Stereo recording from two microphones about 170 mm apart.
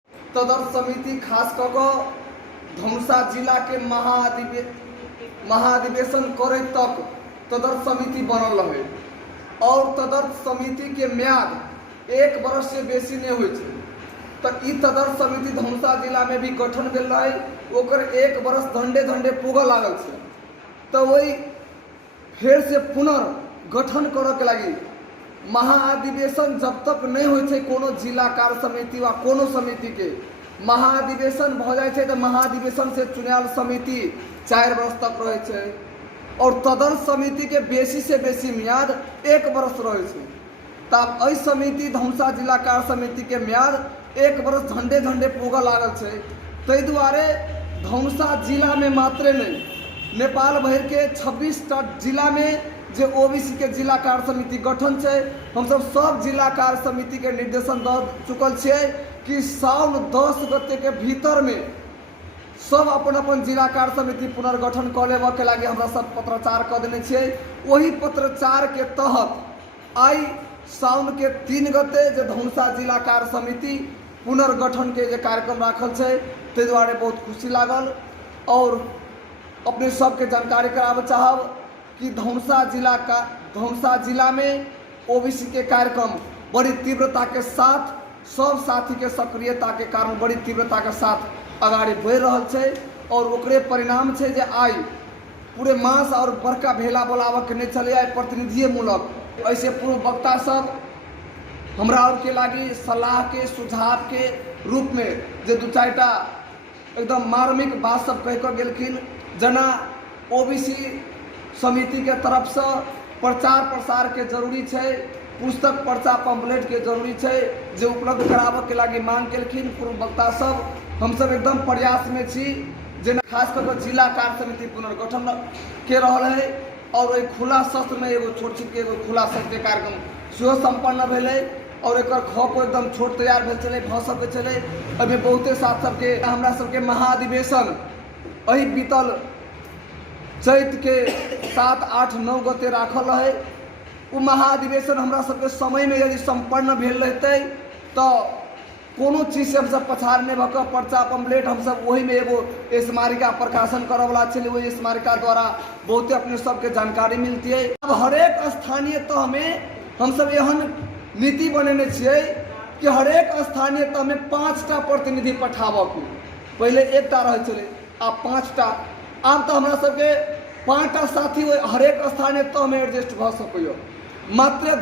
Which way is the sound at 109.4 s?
25° right (ahead or behind).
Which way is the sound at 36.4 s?
20° right (ahead or behind).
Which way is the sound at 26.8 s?
25° right (ahead or behind).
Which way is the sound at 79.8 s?
30° right (ahead or behind).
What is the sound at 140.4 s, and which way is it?
Speech, 25° right (ahead or behind).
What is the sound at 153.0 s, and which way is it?
A man's voice, 25° right (ahead or behind).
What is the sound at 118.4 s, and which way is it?
A man's voice, 25° right (ahead or behind).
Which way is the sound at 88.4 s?
25° right (ahead or behind).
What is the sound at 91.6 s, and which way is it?
A man's voice, 25° right (ahead or behind).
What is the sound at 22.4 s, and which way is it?
A man's voice, 25° right (ahead or behind).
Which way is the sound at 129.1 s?
25° right (ahead or behind).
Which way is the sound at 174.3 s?
30° right (ahead or behind).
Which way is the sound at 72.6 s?
20° right (ahead or behind).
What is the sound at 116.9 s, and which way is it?
A man's voice, 25° right (ahead or behind).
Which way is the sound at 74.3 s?
25° right (ahead or behind).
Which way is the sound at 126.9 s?
25° right (ahead or behind).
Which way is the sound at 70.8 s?
25° right (ahead or behind).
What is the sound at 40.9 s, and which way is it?
A man's voice, 20° right (ahead or behind).